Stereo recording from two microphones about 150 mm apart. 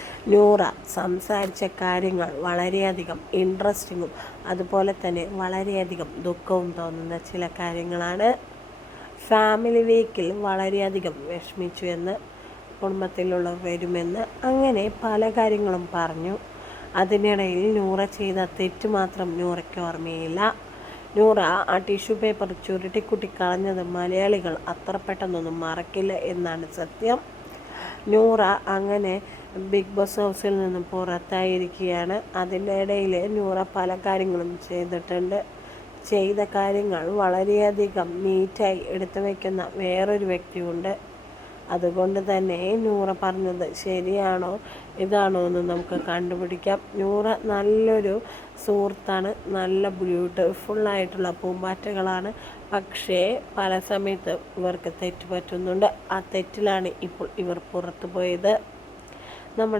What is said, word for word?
നൂറ സംസാരിച്ച കാര്യങ്ങൾ വളരെയധികം ഇൻട്രസ്റ്റിങ്ങും അതുപോലെ തന്നെ വളരെയധികം ദുഃഖവും തോന്നുന്ന ചില കാര്യങ്ങളാണ്. ഫാമിലി വീക്കിൽ വളരെയധികം വിഷമിച്ചു എന്ന് കുടുംബത്തിലുള്ളവർ വരുമെന്ന് അങ്ങനെ പല കാര്യങ്ങളും പറഞ്ഞു. അതിനിടയിൽ നൂറ ചെയ്ത തെറ്റ് മാത്രം നൂറയ്ക്ക് ഓർമ്മയില്ല. നൂറ ആ ടിഷ്യൂ പേപ്പർ ചുരുട്ടിക്കുട്ടി കളഞ്ഞത് മലയാളികൾ അത്ര പെട്ടെന്നൊന്നും മറക്കില്ല എന്നാണ് സത്യം. നൂറ അങ്ങനെ ബിഗ് ബോസ് ഹൗസിൽ നിന്നും പുറത്തായിരിക്കുകയാണ്. അതിൻ്റെ ഇടയിൽ നൂറ പല കാര്യങ്ങളും ചെയ്തിട്ടുണ്ട്. ചെയ്ത കാര്യങ്ങൾ വളരെയധികം നീറ്റായി എടുത്തു വയ്ക്കുന്ന വേറൊരു വ്യക്തിയുണ്ട്. അതുകൊണ്ട് തന്നെ നൂറ പറഞ്ഞത് ശരിയാണോ ഇതാണോ എന്ന് നമുക്ക് കണ്ടുപിടിക്കാം. നൂറ നല്ലൊരു സുഹൃത്താണ്, നല്ല ബ്യൂട്ടിഫുള്ളായിട്ടുള്ള പൂമ്പാറ്റകളാണ്. പക്ഷേ പല സമയത്ത് ഇവർക്ക് തെറ്റ് പറ്റുന്നുണ്ട്. ആ തെറ്റിലാണ് ഇപ്പോൾ ഇവർ പുറത്തു പോയത്. നമ്മുടെ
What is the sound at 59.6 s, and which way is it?
Speech, 15° left (ahead or behind).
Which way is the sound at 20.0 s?
15° left (ahead or behind).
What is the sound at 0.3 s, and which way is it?
A woman's voice, 20° left (ahead or behind).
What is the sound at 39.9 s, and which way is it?
Speech, 15° left (ahead or behind).